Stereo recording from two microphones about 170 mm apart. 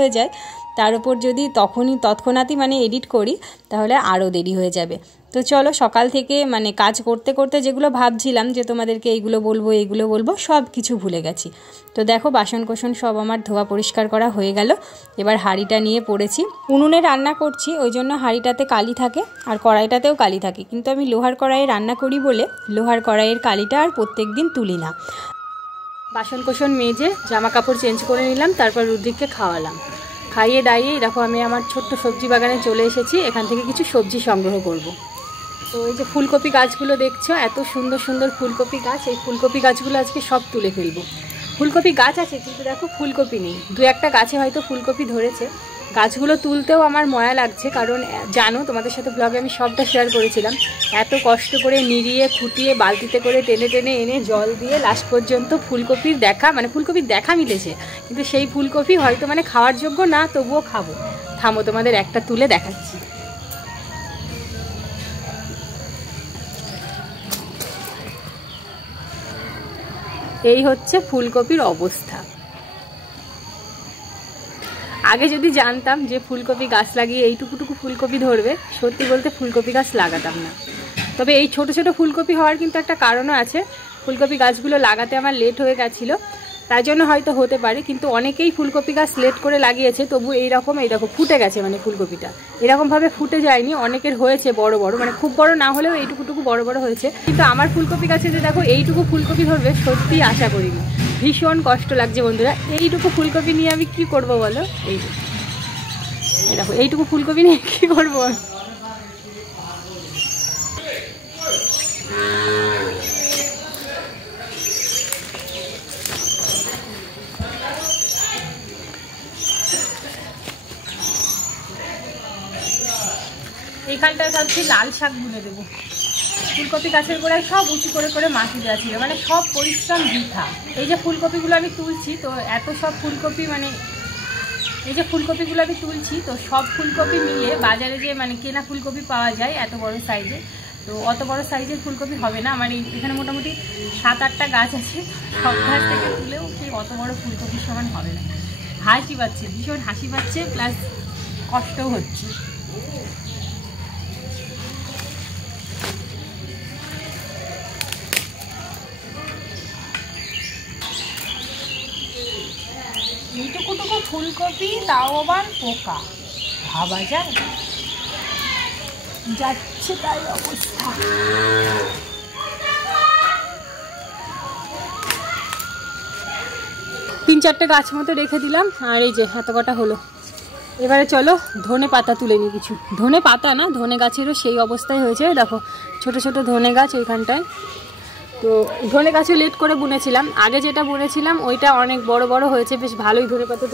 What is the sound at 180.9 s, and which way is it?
Speech, 20° right (ahead or behind).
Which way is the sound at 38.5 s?
Centre (ahead or behind).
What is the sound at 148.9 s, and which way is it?
A woman's voice, 10° left (ahead or behind).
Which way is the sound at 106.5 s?
10° left (ahead or behind).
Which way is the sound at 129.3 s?
15° left (ahead or behind).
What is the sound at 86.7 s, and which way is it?
Speech, 10° left (ahead or behind).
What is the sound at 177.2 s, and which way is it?
Speech, 20° right (ahead or behind).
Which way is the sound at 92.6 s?
15° left (ahead or behind).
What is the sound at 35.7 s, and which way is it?
Speech, centre (ahead or behind).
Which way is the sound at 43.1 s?
10° left (ahead or behind).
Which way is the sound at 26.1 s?
10° left (ahead or behind).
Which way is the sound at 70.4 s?
10° left (ahead or behind).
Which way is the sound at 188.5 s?
10° right (ahead or behind).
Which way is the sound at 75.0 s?
10° left (ahead or behind).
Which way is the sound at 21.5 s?
Centre (ahead or behind).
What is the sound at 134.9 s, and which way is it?
A woman's voice, 10° left (ahead or behind).